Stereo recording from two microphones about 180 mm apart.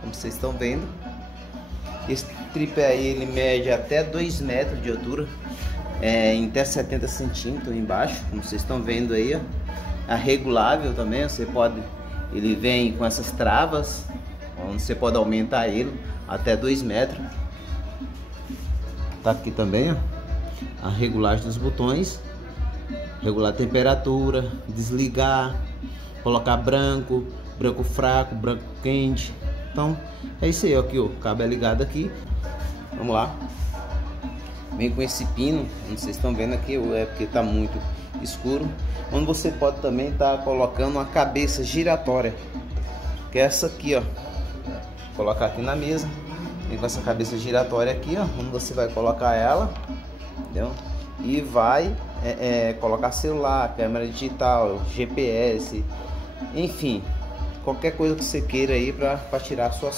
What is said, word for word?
como vocês estão vendo. Esse tripé aí, ele mede até dois metros de altura, é, em até setenta centímetros embaixo, como vocês estão vendo aí, ó. É regulável também, você pode, ele vem com essas travas, onde você pode aumentar ele até dois metros. Tá aqui também, ó, a regulagem dos botões, regular a temperatura, desligar, colocar branco, branco fraco, branco quente. Então é isso aí, ó, aqui, ó, o cabo é ligado aqui. Vamos lá. Vem com esse pino, como vocês estão vendo aqui, é porque tá muito escuro. Onde você pode também estar tá colocando uma cabeça giratória, que é essa aqui, ó. Vou colocar aqui na mesa. Vem com essa cabeça giratória aqui, ó, onde você vai colocar ela, entendeu? E vai é, é, colocar celular, câmera digital, G P S, enfim, qualquer coisa que você queira aí para tirar suas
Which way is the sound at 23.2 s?
25° right (ahead or behind).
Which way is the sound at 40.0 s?
15° right (ahead or behind).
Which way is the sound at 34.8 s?
5° right (ahead or behind).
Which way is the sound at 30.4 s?
30° right (ahead or behind).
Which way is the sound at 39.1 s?
10° right (ahead or behind).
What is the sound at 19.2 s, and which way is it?
Speech, 15° right (ahead or behind).